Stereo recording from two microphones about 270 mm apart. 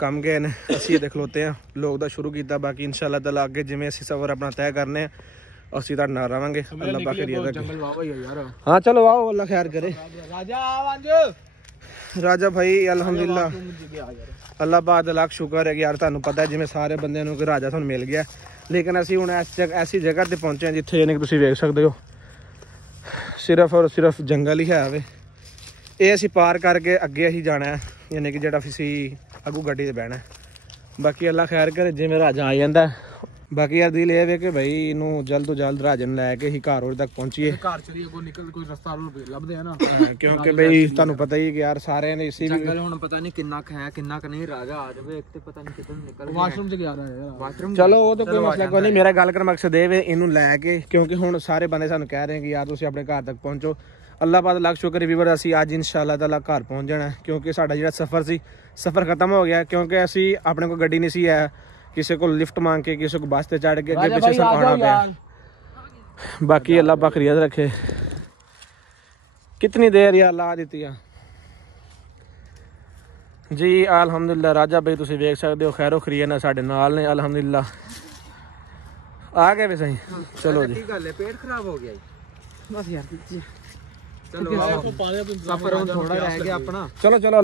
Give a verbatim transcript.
कम गए ने असी दे खलोते हैं लोग दा शुरू किया बाकी इंशाअल्लाह ताला अगे जिवें असी सफर अपना तय करने असी तां नाल रहांगे अल्लाह पाक खैरियत रखे। हाँ चलो आओ अल्लाह खैर करे। राजा आवाज राजा भाई अल्हम्दुलिल्लाह अल्लाह पाक दा लाख शुक्र है कि यार तुहानू पता है जिवें सारे बंदे नूं कि राजा तुहानू मिल गया लेकिन असी हुण ऐसी जगह ते पहुंचे हैं जिथे यानी कि तुसीं वेख सकदे हो सिर्फ और सिर्फ जंगल ही है वे ये असी पार करके अगे ही जाना है यानी कि जेड़ा असी अगू गड्डी ते बहना है बाकी अल्लाह खैर करे जिवें राजा आ जांदा बाकी यार दिल ये कि भाई इनू जल्द तो जल्द राजे ने लैके ही घर तक पहुंचीए क्योंकि भाई तुहानू पता ही कि यार सारे ने इसी जंगल हुण पता नहीं किन्ना है किन्ना क नहीं राजा आ जावे एक ते पता नहीं किधर निकल वाशरूम च गया रहा है वाशरूम चलो वो तो कोई मसला कोई नहीं मेरा गल कर मकसद ये इनू लैके क्योंकि हुण सारे बंदे सानू कह रहे हैं कि यार तुसीं अपने घर तक पहुंचो अल्लाह पाक लाख शुक्र वीवर असी अज इंशाअल्लाह ताला घर पहुंच जाना क्योंकि साडा जिहड़ा सफर सी सफर खत्म हो गया क्योंकि असी अपने को गड्डी नहीं सी है किसी को लिफ्ट मांग के किसी को बस से चढ़ के अगे पीछे सब आना पे बाकी अल्लाह पाक खैरियत रखे। कितनी देर या अल्लाह दी है जी अल्हम्दुलिल्लाह राजा भाई तुसीं वेख सकदे हो खैरो खरीए ना साडे नाल ने अल्हम्दुलिल्लाह आ गए वे सही चलो जी पेट खराब हो गया बस यार चलो सफर थोड़ा रह गया अपना चलो चलो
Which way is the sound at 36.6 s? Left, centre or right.
Left.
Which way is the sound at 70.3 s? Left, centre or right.
Centre.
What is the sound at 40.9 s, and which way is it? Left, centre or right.
Speech, centre.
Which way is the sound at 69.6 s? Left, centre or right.
Centre.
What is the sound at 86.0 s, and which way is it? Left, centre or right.
Speech, centre.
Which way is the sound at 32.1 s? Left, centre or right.
Right.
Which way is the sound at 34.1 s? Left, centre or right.
Left.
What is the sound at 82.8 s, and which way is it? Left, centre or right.
Speech, centre.